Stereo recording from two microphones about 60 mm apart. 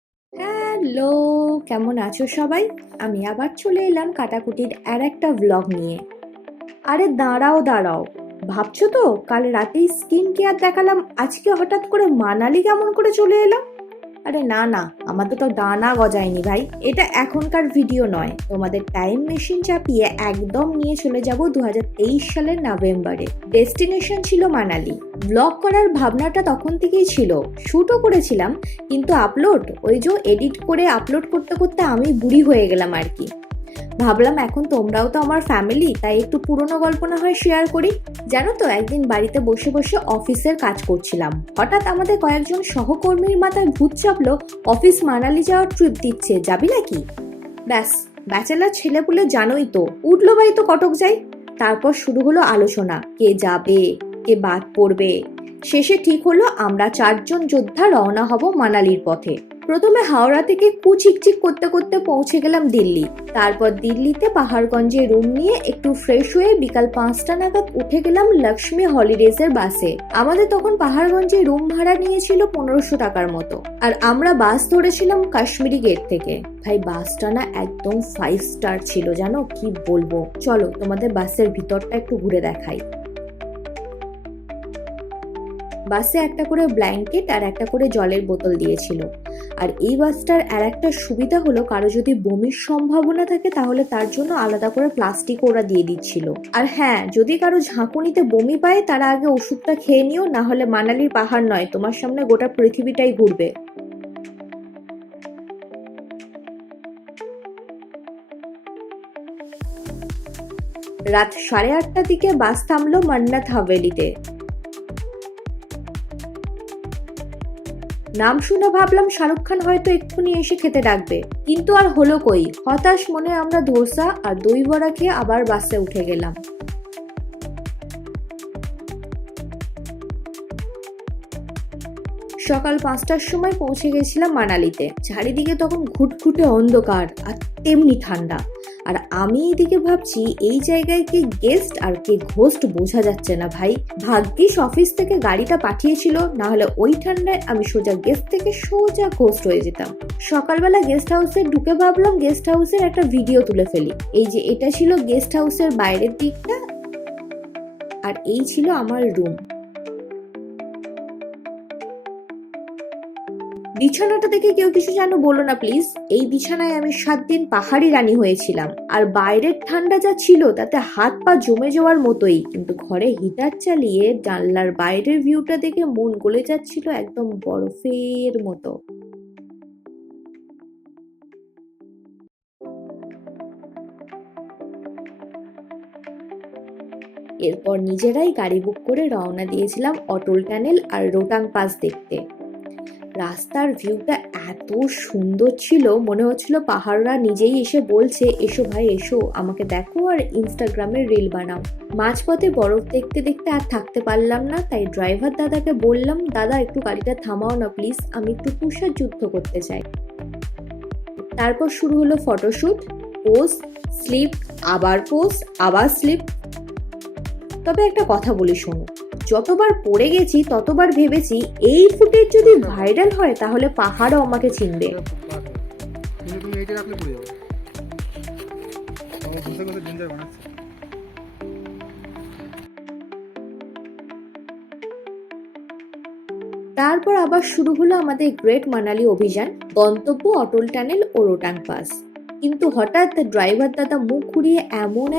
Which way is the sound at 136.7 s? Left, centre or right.
Left.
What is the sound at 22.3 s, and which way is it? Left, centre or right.
A woman's voice, left.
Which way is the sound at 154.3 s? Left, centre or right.
Left.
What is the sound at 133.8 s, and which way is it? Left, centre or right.
Speech, left.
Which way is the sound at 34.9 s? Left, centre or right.
Left.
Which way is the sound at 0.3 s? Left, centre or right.
Left.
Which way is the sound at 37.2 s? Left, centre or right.
Left.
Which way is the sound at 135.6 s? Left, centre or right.
Centre.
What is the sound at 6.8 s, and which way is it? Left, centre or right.
Speech, left.